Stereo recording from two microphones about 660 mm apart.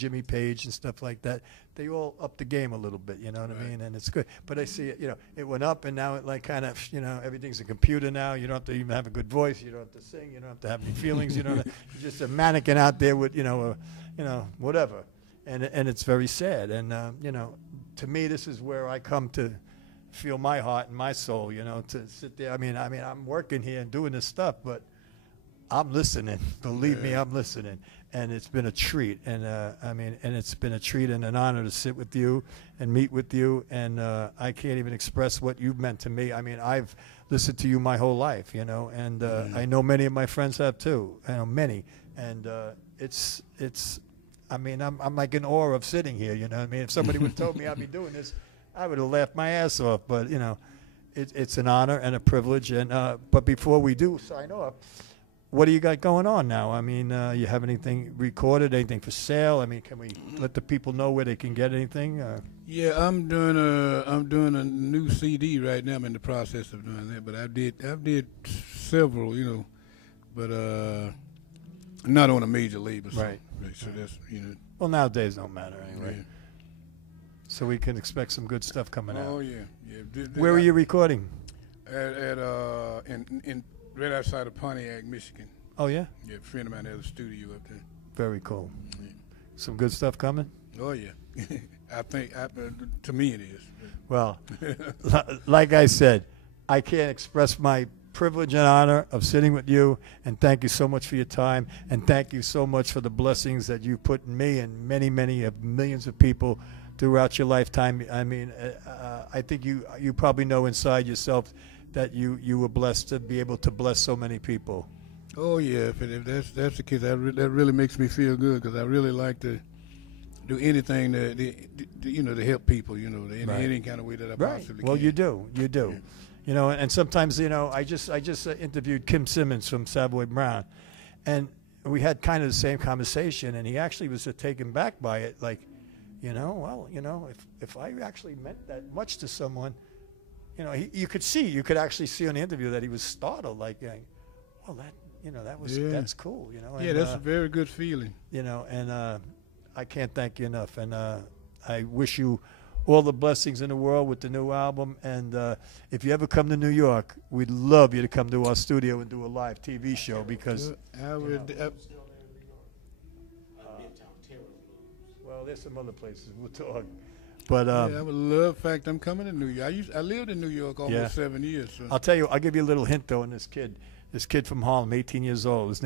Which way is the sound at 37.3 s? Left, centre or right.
Right.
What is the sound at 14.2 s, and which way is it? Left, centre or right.
Speech, right.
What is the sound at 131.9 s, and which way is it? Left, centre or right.
Speech, right.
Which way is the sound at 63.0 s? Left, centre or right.
Left.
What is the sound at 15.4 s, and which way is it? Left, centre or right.
Speech, right.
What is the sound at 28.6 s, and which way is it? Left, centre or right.
Speech, right.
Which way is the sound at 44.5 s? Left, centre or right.
Right.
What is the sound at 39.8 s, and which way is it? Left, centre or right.
Speech, right.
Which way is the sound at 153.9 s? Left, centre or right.
Right.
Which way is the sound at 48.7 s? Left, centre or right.
Right.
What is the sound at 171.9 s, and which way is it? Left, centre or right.
Speech, right.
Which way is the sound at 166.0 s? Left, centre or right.
Right.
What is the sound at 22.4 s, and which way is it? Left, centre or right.
Speech, right.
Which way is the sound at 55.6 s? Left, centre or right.
Right.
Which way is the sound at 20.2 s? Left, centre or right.
Right.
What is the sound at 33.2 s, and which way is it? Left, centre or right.
Speech, right.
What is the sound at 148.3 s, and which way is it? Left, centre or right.
Speech, right.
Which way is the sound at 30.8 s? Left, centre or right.
Right.